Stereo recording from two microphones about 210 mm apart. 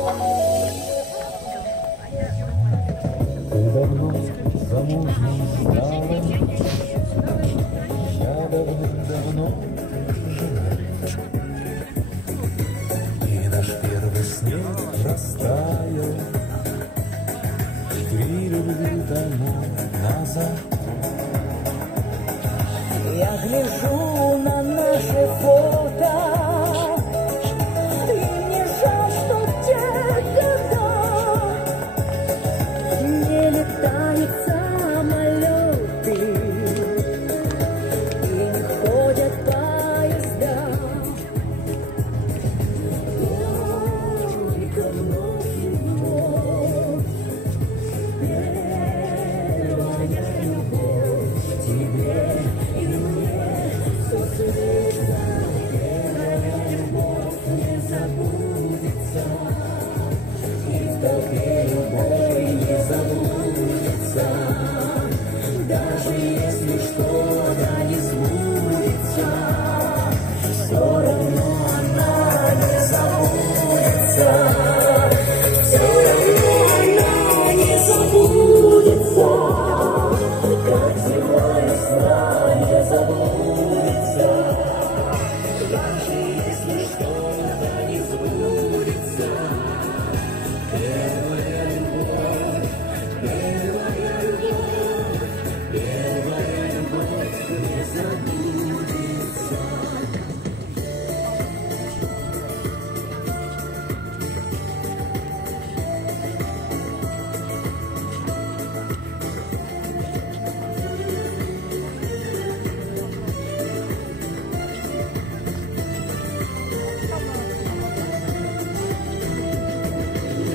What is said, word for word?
давно замужней стала, я давным-давно женат. И наш первый снег растаял три любви тому назад. Я гляжу на наши фото, и мне жаль, что те года не летают самолеты и не ходят поезда. Только вновь и вновь первая любовь к тебе и мне. Первая любовь не забудется, и в толпе любовь не забудется. Даже если что-то не сбудется, все равно она не забудется. Все равно она не забудется, как зима весна не забудется. Даже если что-то не сбудется, первая любовь, первая любовь, первая любовь не забудется.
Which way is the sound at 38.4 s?
55° left (ahead or behind).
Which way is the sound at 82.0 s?
20° right (ahead or behind).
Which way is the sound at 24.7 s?
30° left (ahead or behind).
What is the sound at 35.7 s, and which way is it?
Music, 55° left (ahead or behind).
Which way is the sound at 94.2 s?
50° right (ahead or behind).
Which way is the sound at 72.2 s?
45° left (ahead or behind).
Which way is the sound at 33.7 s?
45° left (ahead or behind).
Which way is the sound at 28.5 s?
30° left (ahead or behind).